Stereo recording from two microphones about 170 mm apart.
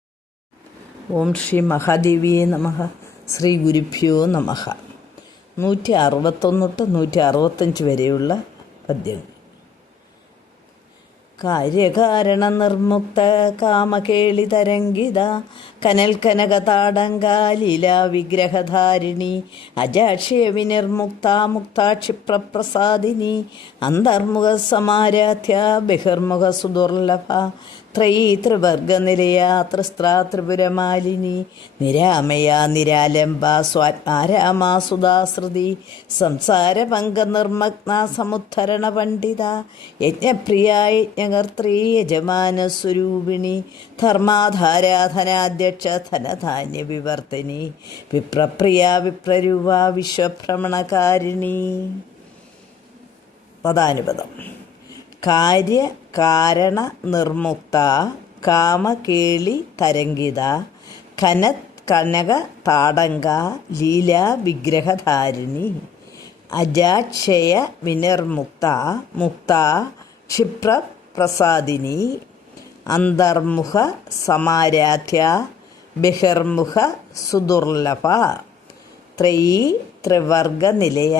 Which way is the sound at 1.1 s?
5° left (ahead or behind).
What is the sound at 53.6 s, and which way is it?
Speech, 20° left (ahead or behind).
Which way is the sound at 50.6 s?
20° left (ahead or behind).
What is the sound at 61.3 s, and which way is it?
A woman's voice, 20° left (ahead or behind).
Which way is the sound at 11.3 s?
25° left (ahead or behind).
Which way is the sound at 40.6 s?
25° left (ahead or behind).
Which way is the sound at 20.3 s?
25° left (ahead or behind).